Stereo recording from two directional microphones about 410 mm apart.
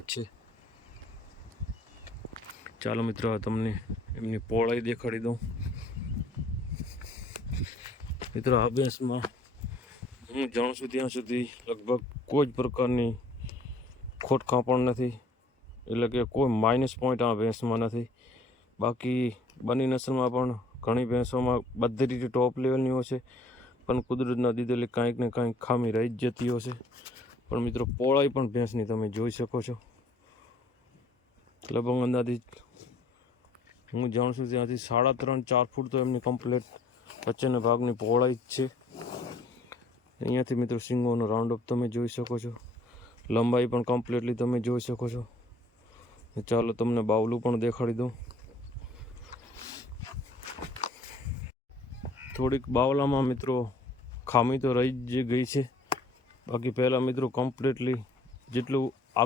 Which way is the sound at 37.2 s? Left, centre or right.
Left.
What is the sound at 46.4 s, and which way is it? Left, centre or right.
Speech, centre.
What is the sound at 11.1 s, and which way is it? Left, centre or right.
Speech, centre.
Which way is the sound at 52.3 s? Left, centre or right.
Centre.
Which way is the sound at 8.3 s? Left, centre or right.
Centre.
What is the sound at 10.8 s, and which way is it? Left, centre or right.
Speech, centre.